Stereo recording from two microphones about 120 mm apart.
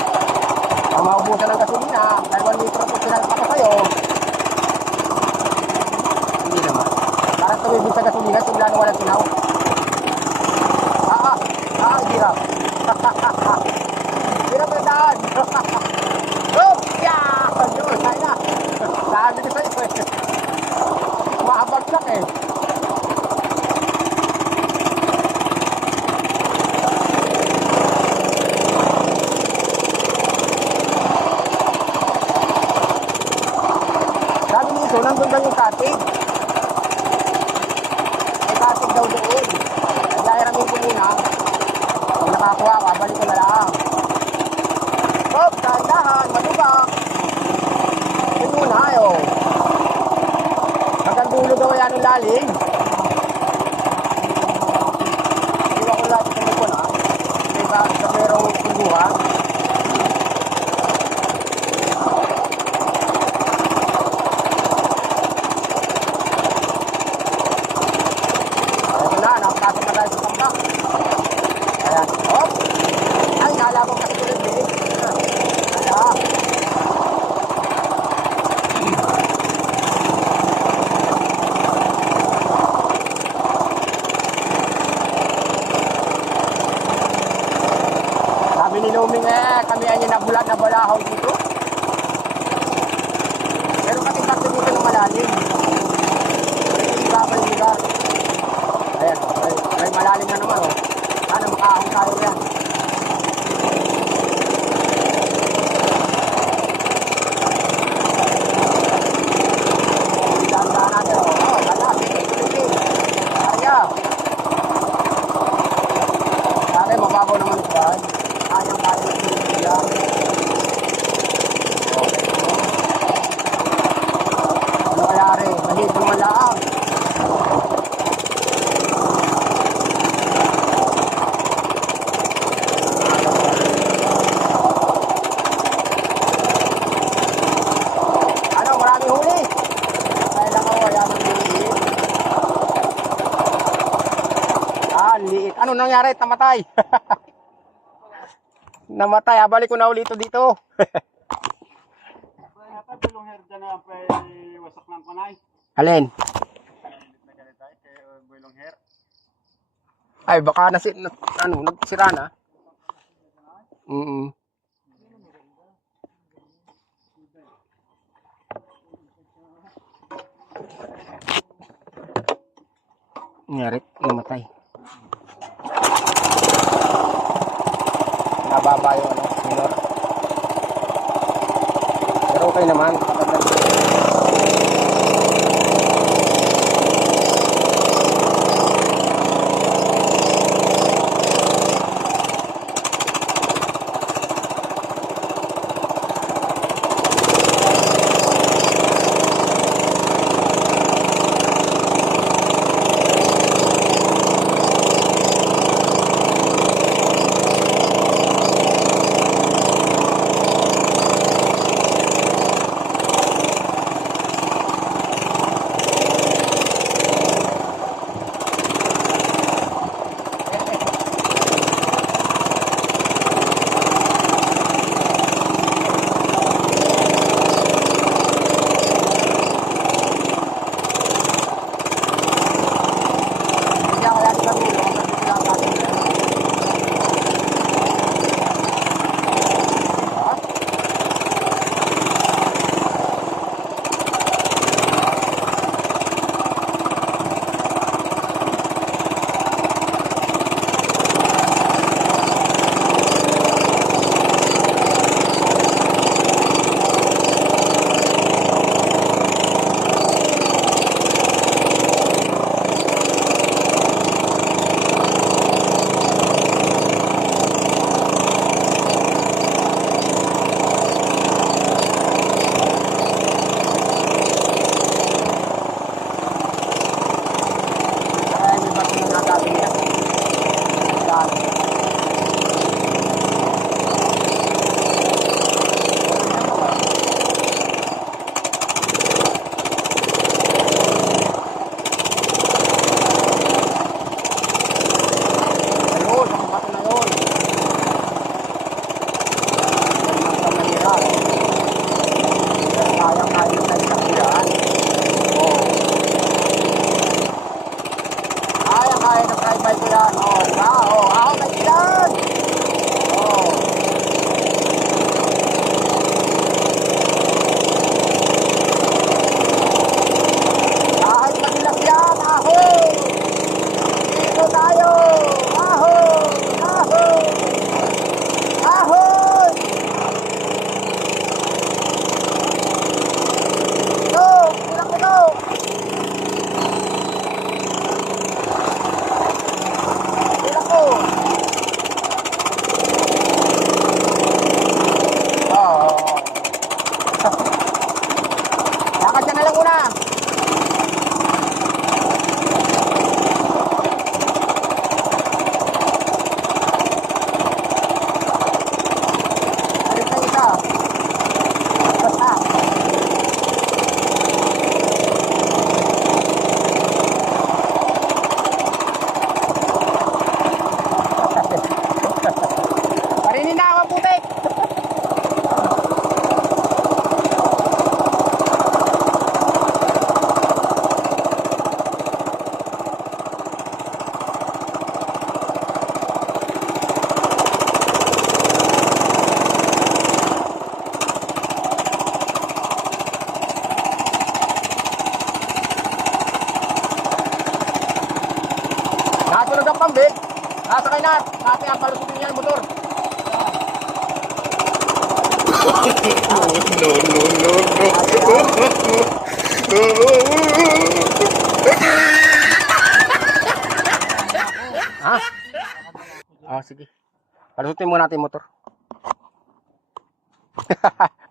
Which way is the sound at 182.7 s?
25° left (ahead or behind).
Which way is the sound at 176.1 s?
20° left (ahead or behind).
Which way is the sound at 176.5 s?
Centre (ahead or behind).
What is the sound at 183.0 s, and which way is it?
Speech, centre (ahead or behind).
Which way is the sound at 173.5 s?
50° left (ahead or behind).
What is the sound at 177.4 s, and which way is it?
Lawn mower, 15° left (ahead or behind).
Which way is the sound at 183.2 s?
20° left (ahead or behind).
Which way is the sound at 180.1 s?
5° left (ahead or behind).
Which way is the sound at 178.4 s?
20° left (ahead or behind).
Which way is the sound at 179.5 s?
15° left (ahead or behind).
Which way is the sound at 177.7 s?
Centre (ahead or behind).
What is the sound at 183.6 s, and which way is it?
Vehicle, 5° left (ahead or behind).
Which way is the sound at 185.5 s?
10° right (ahead or behind).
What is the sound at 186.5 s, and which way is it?
Engine, 5° right (ahead or behind).